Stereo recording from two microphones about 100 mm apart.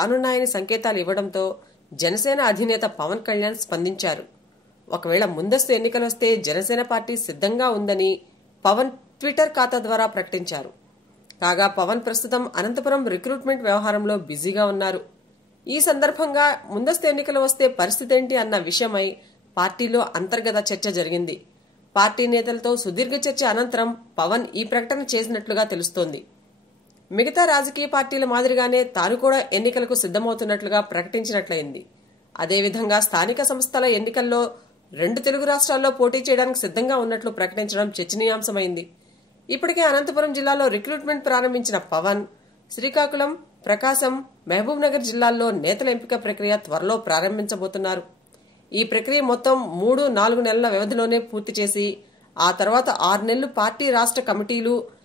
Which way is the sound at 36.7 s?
45° left (ahead or behind).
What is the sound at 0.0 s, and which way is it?
A woman's voice, 35° left (ahead or behind).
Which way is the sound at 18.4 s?
40° left (ahead or behind).